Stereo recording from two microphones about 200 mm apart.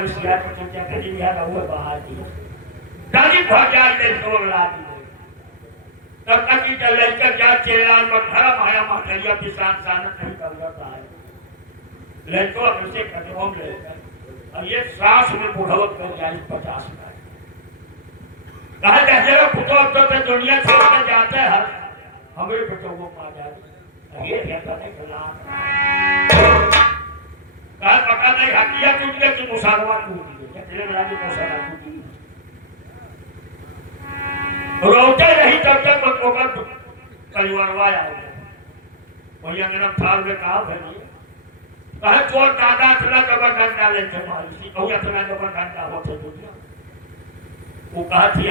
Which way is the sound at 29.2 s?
10° right (ahead or behind).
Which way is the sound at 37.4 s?
35° right (ahead or behind).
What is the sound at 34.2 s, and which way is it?
Music, 40° right (ahead or behind).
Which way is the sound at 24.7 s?
35° right (ahead or behind).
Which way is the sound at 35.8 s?
35° right (ahead or behind).